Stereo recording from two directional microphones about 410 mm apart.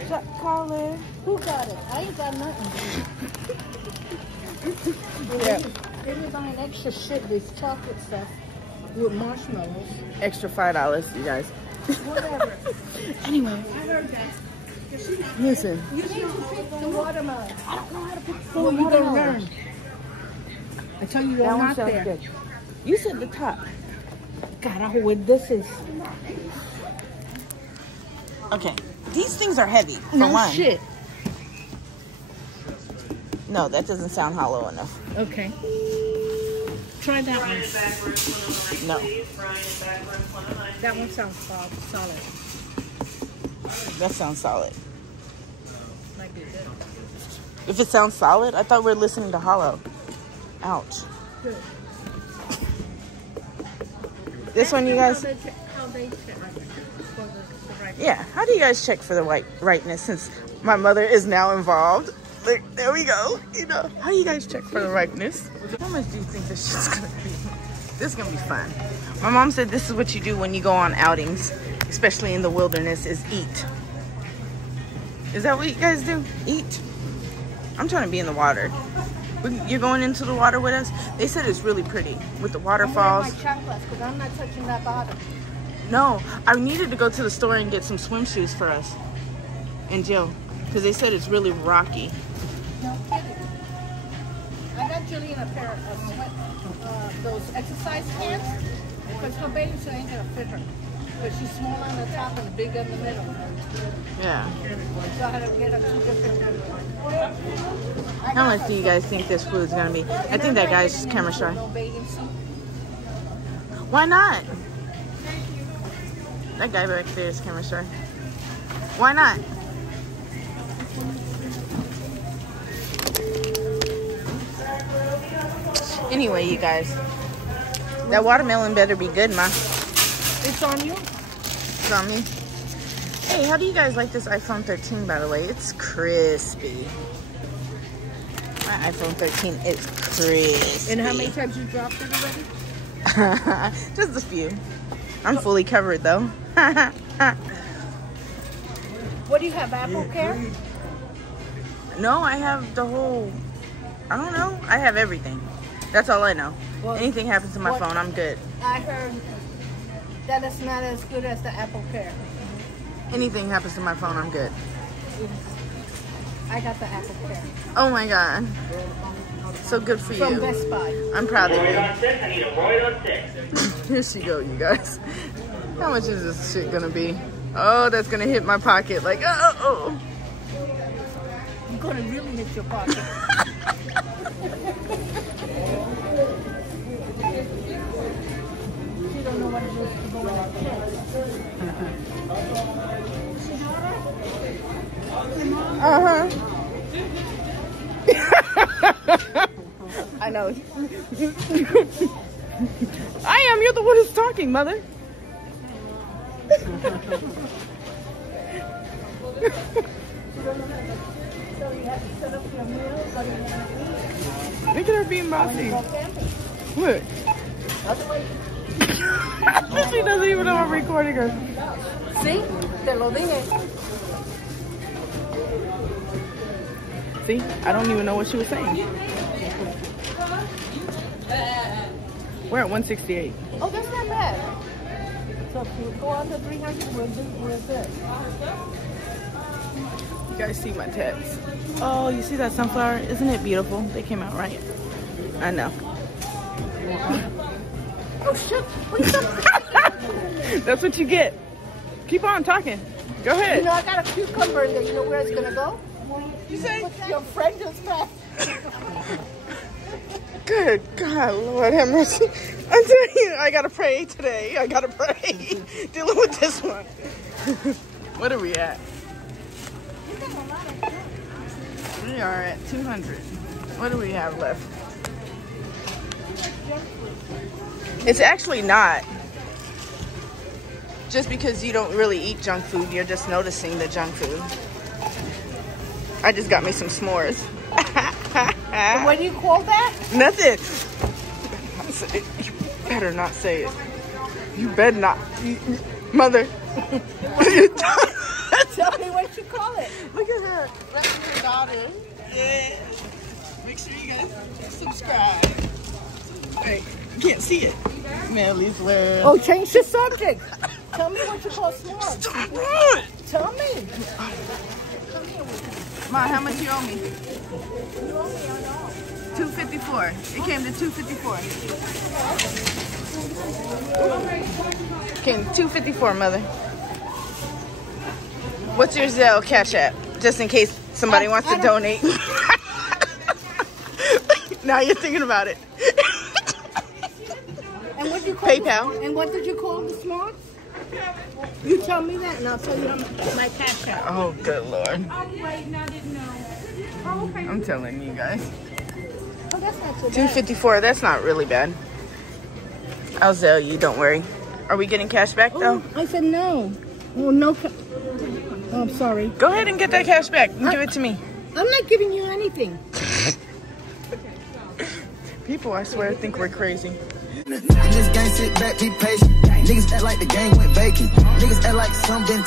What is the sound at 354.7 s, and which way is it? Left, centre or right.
Music, centre.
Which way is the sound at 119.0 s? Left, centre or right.
Centre.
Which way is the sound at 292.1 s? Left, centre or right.
Centre.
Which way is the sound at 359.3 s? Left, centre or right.
Centre.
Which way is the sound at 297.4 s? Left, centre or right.
Centre.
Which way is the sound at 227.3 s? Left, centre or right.
Centre.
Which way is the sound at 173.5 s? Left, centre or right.
Centre.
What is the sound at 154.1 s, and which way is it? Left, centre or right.
Speech, centre.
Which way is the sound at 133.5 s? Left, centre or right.
Centre.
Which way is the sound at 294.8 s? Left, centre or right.
Centre.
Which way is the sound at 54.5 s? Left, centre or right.
Centre.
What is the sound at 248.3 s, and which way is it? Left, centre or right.
Speech, centre.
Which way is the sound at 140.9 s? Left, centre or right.
Centre.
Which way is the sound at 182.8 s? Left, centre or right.
Centre.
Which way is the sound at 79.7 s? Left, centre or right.
Centre.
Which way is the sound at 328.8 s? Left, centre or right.
Centre.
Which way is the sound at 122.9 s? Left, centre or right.
Centre.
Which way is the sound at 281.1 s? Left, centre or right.
Centre.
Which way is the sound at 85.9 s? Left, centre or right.
Centre.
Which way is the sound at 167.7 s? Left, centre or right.
Centre.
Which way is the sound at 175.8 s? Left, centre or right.
Centre.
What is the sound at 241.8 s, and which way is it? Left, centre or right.
Speech, centre.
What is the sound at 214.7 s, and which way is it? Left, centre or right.
Speech, centre.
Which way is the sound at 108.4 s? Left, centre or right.
Centre.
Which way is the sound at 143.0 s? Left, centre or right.
Centre.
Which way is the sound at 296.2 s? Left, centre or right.
Centre.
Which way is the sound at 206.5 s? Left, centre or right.
Centre.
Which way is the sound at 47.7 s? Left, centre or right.
Centre.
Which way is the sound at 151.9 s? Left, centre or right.
Centre.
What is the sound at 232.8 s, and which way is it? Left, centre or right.
Speech, centre.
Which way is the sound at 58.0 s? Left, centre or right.
Centre.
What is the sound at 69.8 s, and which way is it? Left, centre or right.
Speech, centre.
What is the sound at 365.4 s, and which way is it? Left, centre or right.
Music, centre.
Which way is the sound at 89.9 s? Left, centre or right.
Centre.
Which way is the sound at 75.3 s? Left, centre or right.
Centre.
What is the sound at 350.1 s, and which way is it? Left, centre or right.
Music, centre.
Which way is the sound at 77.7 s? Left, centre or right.
Centre.